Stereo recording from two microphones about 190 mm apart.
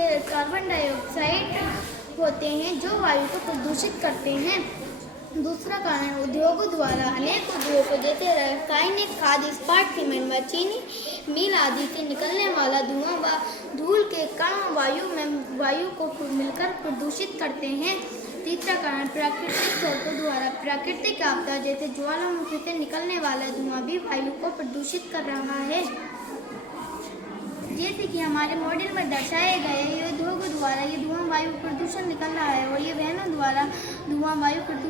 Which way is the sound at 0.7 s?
15° left (ahead or behind).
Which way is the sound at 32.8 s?
10° left (ahead or behind).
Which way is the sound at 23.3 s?
10° left (ahead or behind).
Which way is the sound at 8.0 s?
30° left (ahead or behind).